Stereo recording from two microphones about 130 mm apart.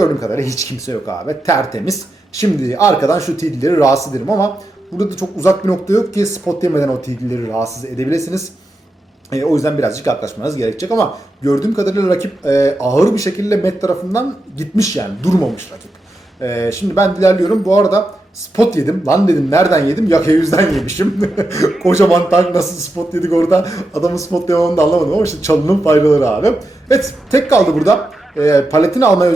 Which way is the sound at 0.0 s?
20° left (ahead or behind).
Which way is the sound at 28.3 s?
25° left (ahead or behind).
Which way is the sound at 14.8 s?
25° left (ahead or behind).